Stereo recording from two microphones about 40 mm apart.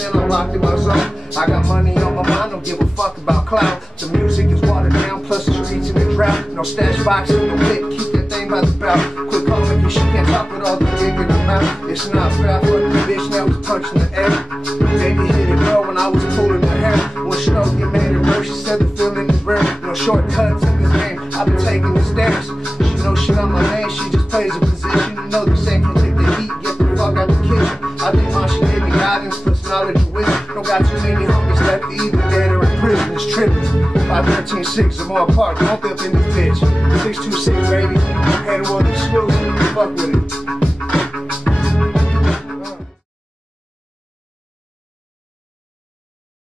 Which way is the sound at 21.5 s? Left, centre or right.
Centre.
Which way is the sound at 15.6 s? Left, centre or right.
Centre.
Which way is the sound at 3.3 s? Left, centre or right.
Centre.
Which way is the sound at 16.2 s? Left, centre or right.
Centre.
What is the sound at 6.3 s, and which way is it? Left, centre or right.
Music, centre.